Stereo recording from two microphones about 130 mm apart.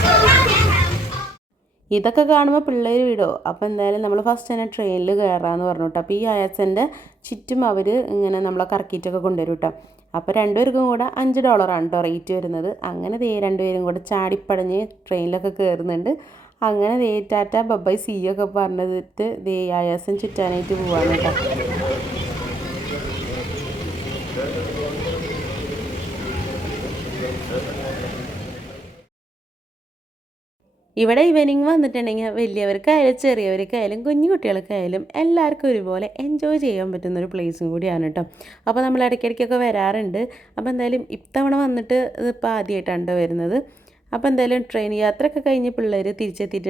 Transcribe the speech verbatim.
ഇതൊക്കെ കാണുമ്പോൾ പിള്ളേർ വിടുമോ? അപ്പോൾ എന്തായാലും നമ്മൾ ഫസ്റ്റ് തന്നെ ട്രെയിനിൽ കയറാമെന്ന് പറഞ്ഞു കേട്ടോ. അപ്പോൾ ഈ അയാച്ചൻ്റെ ചുറ്റും അവർ ഇങ്ങനെ നമ്മളെ കറക്കിയിട്ടൊക്കെ കൊണ്ടുവരും കേട്ടോ. അപ്പോൾ രണ്ടുപേർക്കും കൂടെ അഞ്ച് ഡോളറാണ് കേട്ടോ റേറ്റ് വരുന്നത്. അങ്ങനെ ദേ രണ്ടുപേരും കൂടെ ചാടിപ്പടഞ്ഞ് ട്രെയിനിലൊക്കെ കയറുന്നുണ്ട്. അങ്ങനെ ദേ ടാറ്റ ബൈ സീ ഒക്കെ പറഞ്ഞിട്ട് ദേ അയാസൻ ചുറ്റാനായിട്ട് പോവാണ് കേട്ടോ. ഇവിടെ ഈവനിങ് വന്നിട്ടുണ്ടെങ്കിൽ വലിയവർക്കായാലും ചെറിയവർക്കായാലും കുഞ്ഞു കുട്ടികൾക്കായാലും എല്ലാവർക്കും ഒരുപോലെ എൻജോയ് ചെയ്യാൻ പറ്റുന്നൊരു പ്ലേസും കൂടിയാണ് കേട്ടോ. അപ്പോൾ നമ്മൾ ഇടയ്ക്കിടയ്ക്കൊക്കെ വരാറുണ്ട്. അപ്പോൾ എന്തായാലും ഇത്തവണ വന്നിട്ട് ഇതിപ്പോൾ ആദ്യമായിട്ടാണ് വരുന്നത്. അപ്പോൾ എന്തായാലും ട്രെയിൻ യാത്രയൊക്കെ കഴിഞ്ഞ് പിള്ളേർ തിരിച്ചെത്തിയിട്ട്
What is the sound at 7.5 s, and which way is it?
A woman's voice, 20° left (ahead or behind).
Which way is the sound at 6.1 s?
15° left (ahead or behind).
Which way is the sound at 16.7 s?
20° left (ahead or behind).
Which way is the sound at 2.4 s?
20° left (ahead or behind).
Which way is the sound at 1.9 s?
10° left (ahead or behind).